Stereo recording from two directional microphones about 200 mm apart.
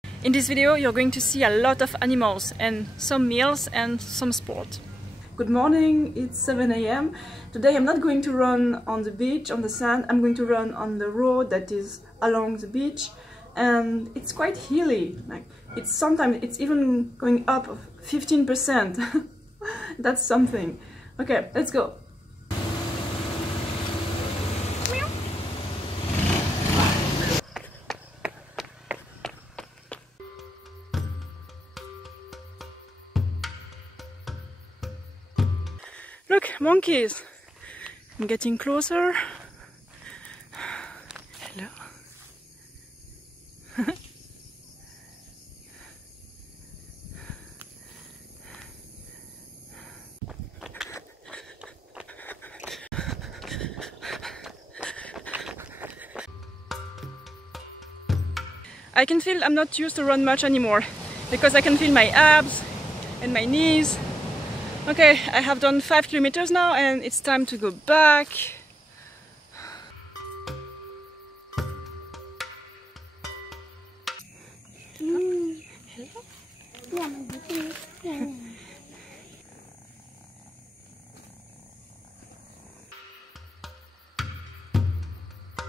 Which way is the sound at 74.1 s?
Centre (ahead or behind).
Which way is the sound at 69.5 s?
15° left (ahead or behind).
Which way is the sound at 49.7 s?
Centre (ahead or behind).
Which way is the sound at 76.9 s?
Centre (ahead or behind).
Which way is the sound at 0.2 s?
Centre (ahead or behind).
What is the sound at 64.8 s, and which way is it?
Speech, centre (ahead or behind).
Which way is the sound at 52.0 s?
10° left (ahead or behind).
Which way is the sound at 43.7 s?
5° left (ahead or behind).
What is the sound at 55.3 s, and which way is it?
Music, 5° right (ahead or behind).